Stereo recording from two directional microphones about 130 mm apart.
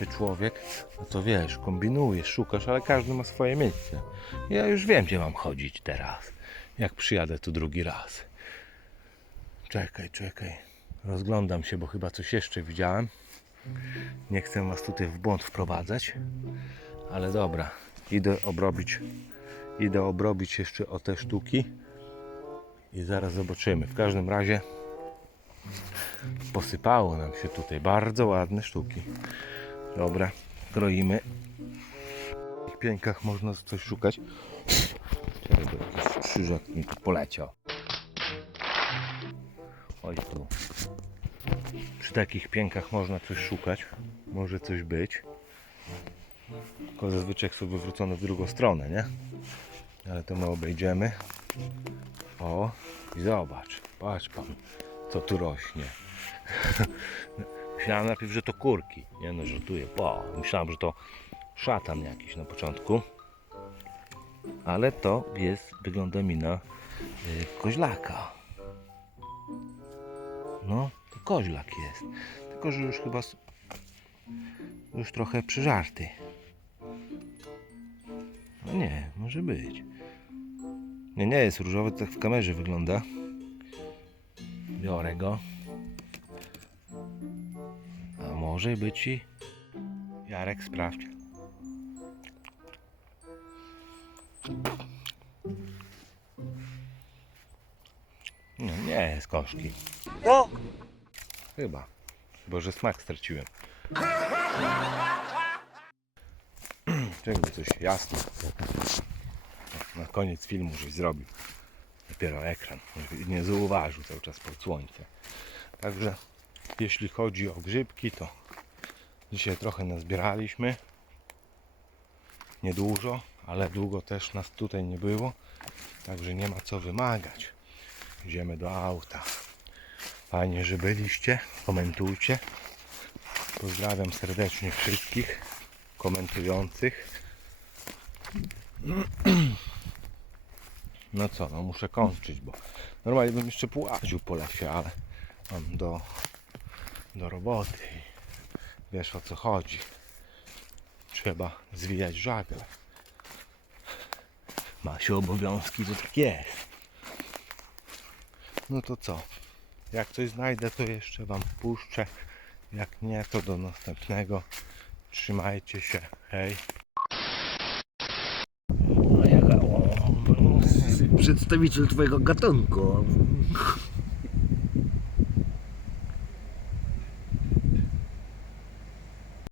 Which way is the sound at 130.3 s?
35° left (ahead or behind).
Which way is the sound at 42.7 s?
Centre (ahead or behind).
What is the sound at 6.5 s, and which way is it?
Speech, 35° right (ahead or behind).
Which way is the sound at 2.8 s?
15° right (ahead or behind).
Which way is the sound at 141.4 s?
35° left (ahead or behind).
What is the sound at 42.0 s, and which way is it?
Speech, 15° right (ahead or behind).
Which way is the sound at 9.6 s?
10° right (ahead or behind).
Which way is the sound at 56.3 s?
30° right (ahead or behind).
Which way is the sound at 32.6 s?
15° right (ahead or behind).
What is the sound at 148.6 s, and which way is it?
Speech, 30° left (ahead or behind).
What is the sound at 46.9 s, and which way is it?
Speech, 15° right (ahead or behind).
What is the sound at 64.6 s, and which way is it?
Speech, 20° right (ahead or behind).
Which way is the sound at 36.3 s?
50° right (ahead or behind).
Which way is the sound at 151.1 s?
40° left (ahead or behind).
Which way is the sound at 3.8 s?
40° right (ahead or behind).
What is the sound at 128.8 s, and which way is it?
Speech, 25° left (ahead or behind).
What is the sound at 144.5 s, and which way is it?
Speech, 35° left (ahead or behind).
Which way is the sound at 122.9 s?
40° left (ahead or behind).